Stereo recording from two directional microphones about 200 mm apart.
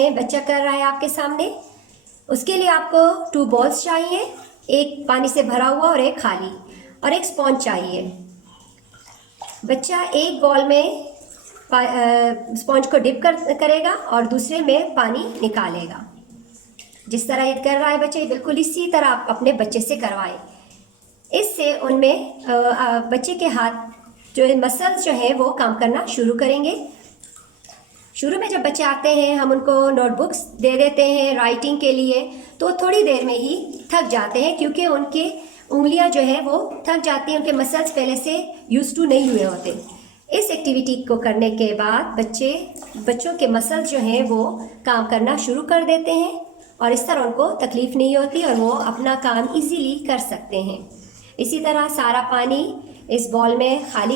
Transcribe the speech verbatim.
बच्चा कर रहा है आपके सामने। उसके लिए आपको टू बॉल्स चाहिए, एक पानी से भरा हुआ और एक खाली, और एक स्पॉन्ज चाहिए। बच्चा एक बॉल में स्पॉन्ज को डिप कर करेगा और दूसरे में पानी निकालेगा। जिस तरह ये कर रहा है बच्चा, बिल्कुल इसी तरह आप अपने बच्चे से करवाएं। इससे उनमें बच्चे के हाथ जो है मसल्स जो है वो काम करना शुरू करेंगे। शुरू में जब बच्चे आते हैं हम उनको नोटबुक्स दे देते हैं राइटिंग के लिए, तो थोड़ी देर में ही थक जाते हैं क्योंकि उनके उंगलियां जो है वो थक जाती हैं, उनके मसल्स पहले से यूज टू नहीं हुए होते। इस एक्टिविटी को करने के बाद बच्चे बच्चों के मसल्स जो हैं वो काम करना शुरू कर देते हैं और इस तरह उनको तकलीफ़ नहीं होती और वो अपना काम इजीली कर सकते हैं। इसी तरह सारा पानी इस बॉल में खाली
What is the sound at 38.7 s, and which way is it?
A woman's voice, 40° right (ahead or behind).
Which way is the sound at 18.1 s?
40° right (ahead or behind).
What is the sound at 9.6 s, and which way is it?
A woman's voice, 35° right (ahead or behind).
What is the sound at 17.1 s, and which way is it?
A woman's voice, 40° right (ahead or behind).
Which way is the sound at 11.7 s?
35° right (ahead or behind).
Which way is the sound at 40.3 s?
35° right (ahead or behind).